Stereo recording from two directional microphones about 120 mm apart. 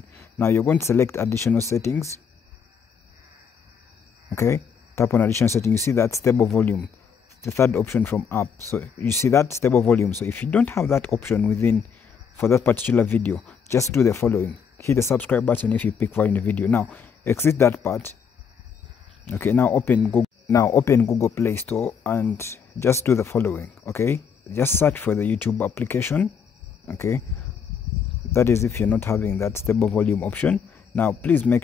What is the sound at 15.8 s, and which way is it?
Speech, 15° left (ahead or behind).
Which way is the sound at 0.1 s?
20° left (ahead or behind).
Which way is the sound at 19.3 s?
20° left (ahead or behind).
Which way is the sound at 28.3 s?
20° left (ahead or behind).